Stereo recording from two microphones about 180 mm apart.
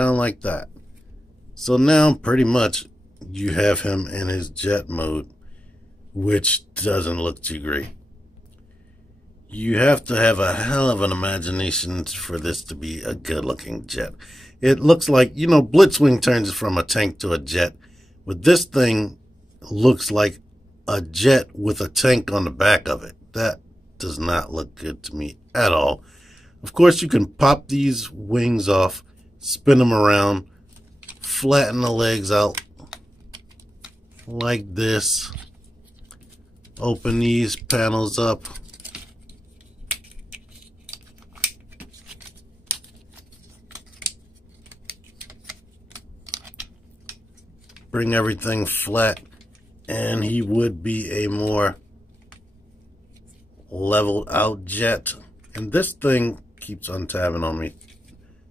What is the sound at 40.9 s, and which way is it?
Scissors, 10° right (ahead or behind).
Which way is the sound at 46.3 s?
20° right (ahead or behind).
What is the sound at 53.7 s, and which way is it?
Speech, 10° left (ahead or behind).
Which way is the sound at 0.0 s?
10° left (ahead or behind).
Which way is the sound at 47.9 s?
10° left (ahead or behind).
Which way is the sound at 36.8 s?
5° left (ahead or behind).